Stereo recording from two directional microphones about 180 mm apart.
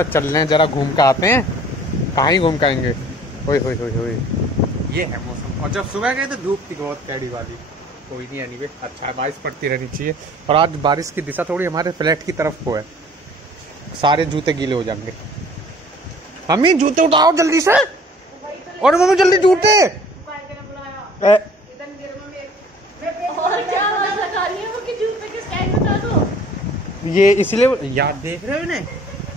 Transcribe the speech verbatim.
चल रहे हैं, जरा घूम के आते हैं। कहाँ ही घूम के आएंगे। ओए होए होए होए, ये है मौसम। और जब सुबह गए तो धूप थी बहुत कैडी वाली। कोई नहीं, एनीवे अच्छा है, बारिश पड़ती रहनी चाहिए। और आज बारिश की दिशा थोड़ी हमारे फ्लैट की तरफ को है, सारे जूते गीले हो जाएंगे। मम्मी जूते उठाओ जल्दी से, और मम्मी जल्दी जूते। ये इसलिए याद देख रहे हो इन्हें,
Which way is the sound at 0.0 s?
15° left (ahead or behind).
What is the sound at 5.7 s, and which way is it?
Speech, 5° right (ahead or behind).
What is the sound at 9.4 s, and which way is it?
Speech, 60° right (ahead or behind).